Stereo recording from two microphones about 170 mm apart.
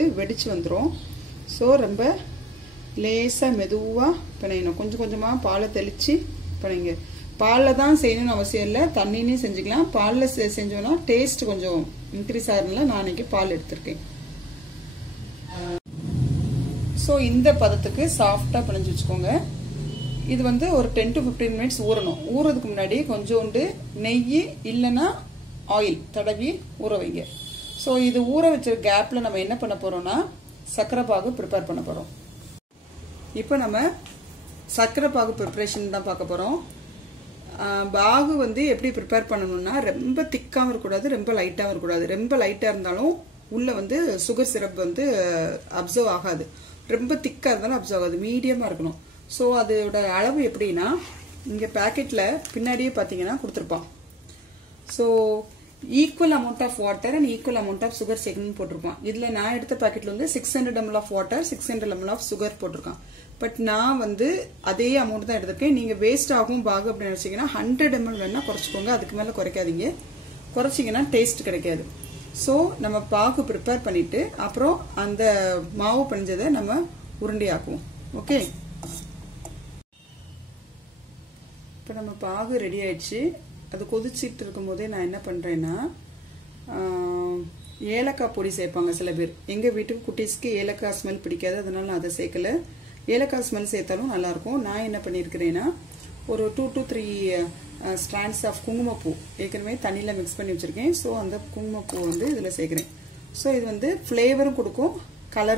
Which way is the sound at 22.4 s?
45° right (ahead or behind).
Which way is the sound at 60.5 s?
65° right (ahead or behind).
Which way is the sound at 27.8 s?
Centre (ahead or behind).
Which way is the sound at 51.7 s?
65° right (ahead or behind).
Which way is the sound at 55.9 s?
75° right (ahead or behind).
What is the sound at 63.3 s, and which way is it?
Speech, 60° right (ahead or behind).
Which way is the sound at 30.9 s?
40° right (ahead or behind).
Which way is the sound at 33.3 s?
55° right (ahead or behind).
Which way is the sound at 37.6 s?
60° right (ahead or behind).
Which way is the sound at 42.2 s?
70° right (ahead or behind).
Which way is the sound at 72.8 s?
60° right (ahead or behind).